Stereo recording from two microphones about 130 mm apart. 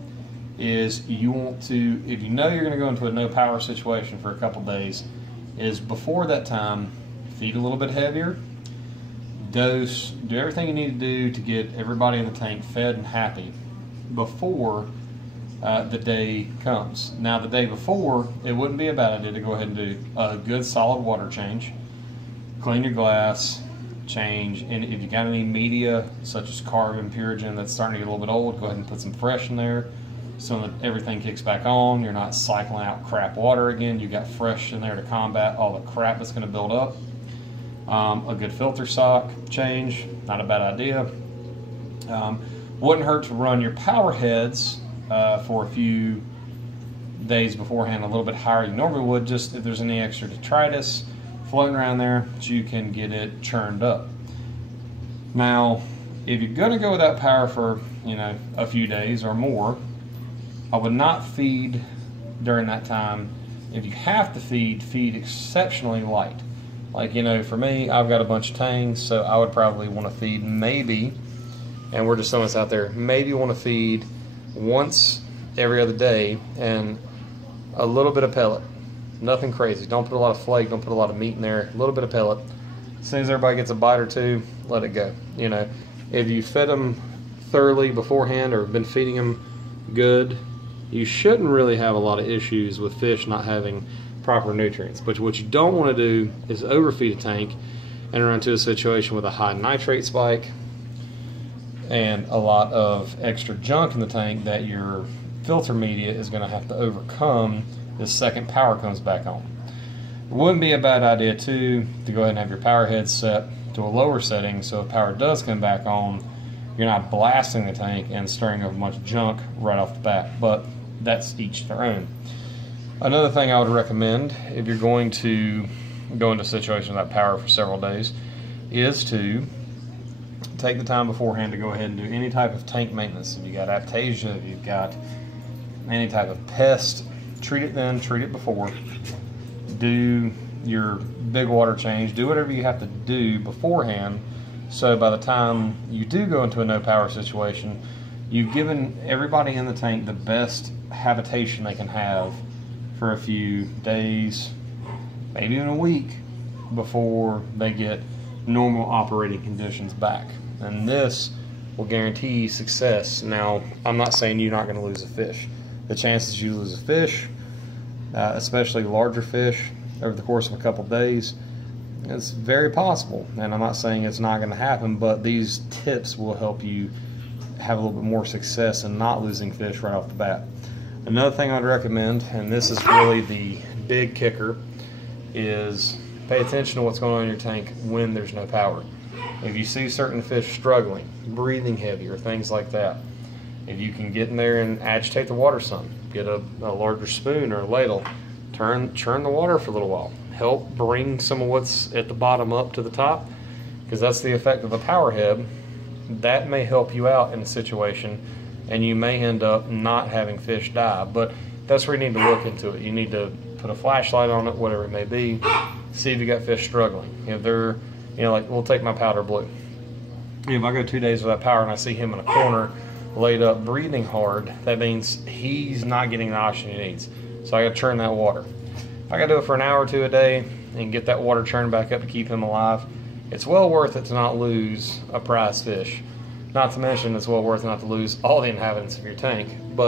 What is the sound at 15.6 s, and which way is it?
Speech, 40° right (ahead or behind).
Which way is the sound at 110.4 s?
35° right (ahead or behind).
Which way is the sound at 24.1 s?
35° right (ahead or behind).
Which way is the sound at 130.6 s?
30° right (ahead or behind).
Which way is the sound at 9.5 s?
35° right (ahead or behind).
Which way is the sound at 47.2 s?
45° right (ahead or behind).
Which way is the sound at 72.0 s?
25° right (ahead or behind).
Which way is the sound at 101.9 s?
45° right (ahead or behind).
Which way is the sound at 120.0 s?
40° right (ahead or behind).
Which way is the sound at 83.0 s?
20° right (ahead or behind).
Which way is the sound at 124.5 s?
20° right (ahead or behind).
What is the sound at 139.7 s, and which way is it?
Speech, 30° right (ahead or behind).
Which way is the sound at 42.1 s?
40° right (ahead or behind).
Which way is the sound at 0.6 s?
40° right (ahead or behind).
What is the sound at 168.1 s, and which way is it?
A man's voice, 30° right (ahead or behind).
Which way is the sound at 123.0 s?
30° right (ahead or behind).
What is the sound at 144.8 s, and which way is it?
Speech, 35° right (ahead or behind).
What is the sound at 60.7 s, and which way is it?
Speech, 40° right (ahead or behind).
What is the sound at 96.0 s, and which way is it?
Speech, 45° right (ahead or behind).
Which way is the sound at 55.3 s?
40° right (ahead or behind).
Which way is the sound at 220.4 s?
10° right (ahead or behind).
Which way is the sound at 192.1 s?
20° right (ahead or behind).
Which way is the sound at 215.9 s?
15° right (ahead or behind).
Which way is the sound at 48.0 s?
40° right (ahead or behind).